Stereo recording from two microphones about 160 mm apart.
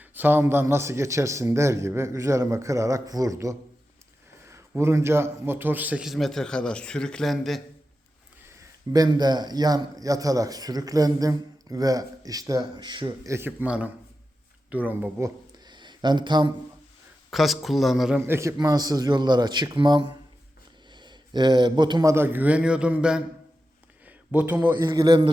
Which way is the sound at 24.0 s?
10° right (ahead or behind).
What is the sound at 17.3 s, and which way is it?
A man's voice, centre (ahead or behind).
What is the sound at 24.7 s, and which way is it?
A man's voice, 25° right (ahead or behind).